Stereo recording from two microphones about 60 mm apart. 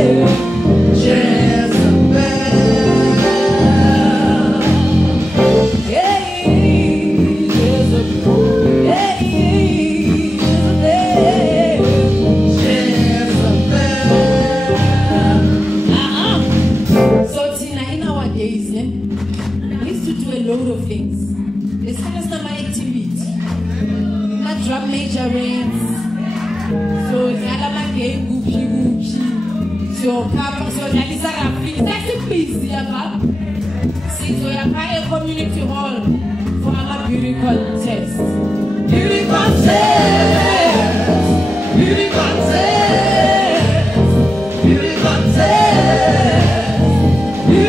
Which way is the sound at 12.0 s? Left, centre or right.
Right.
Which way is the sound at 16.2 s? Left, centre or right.
Centre.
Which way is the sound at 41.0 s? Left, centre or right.
Centre.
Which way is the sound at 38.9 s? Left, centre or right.
Centre.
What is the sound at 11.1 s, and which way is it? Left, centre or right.
Music, centre.